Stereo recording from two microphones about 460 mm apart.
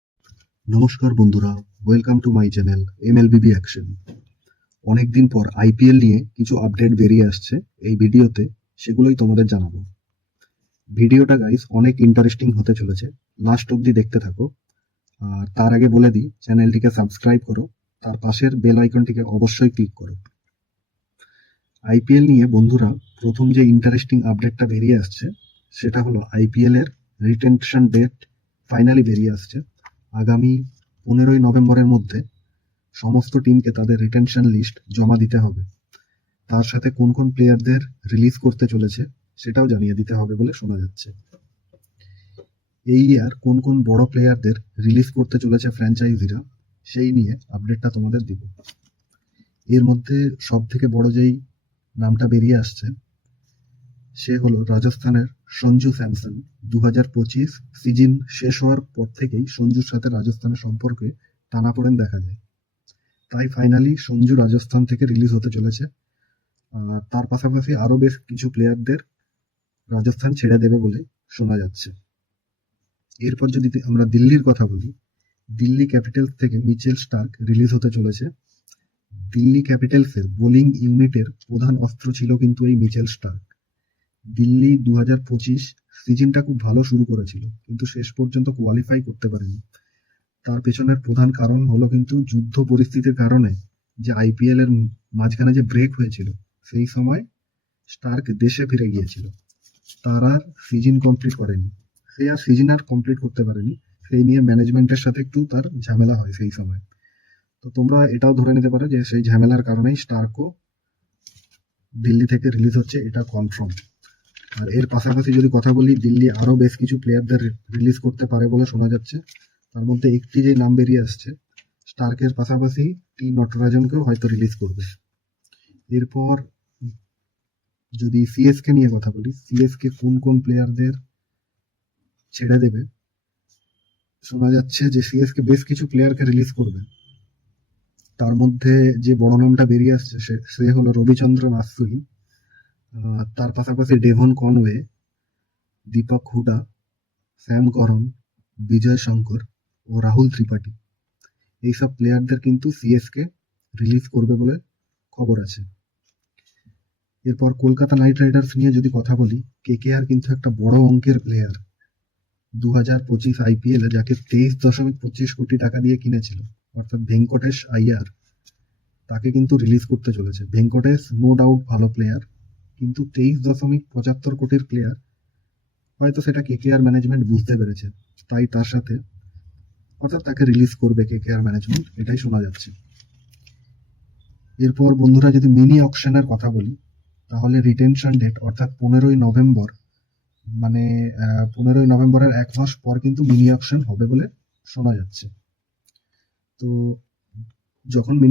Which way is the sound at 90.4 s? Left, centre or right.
Centre.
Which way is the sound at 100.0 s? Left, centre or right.
Right.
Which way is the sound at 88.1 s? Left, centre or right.
Centre.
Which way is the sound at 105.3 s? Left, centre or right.
Right.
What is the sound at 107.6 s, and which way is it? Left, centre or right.
Speech, centre.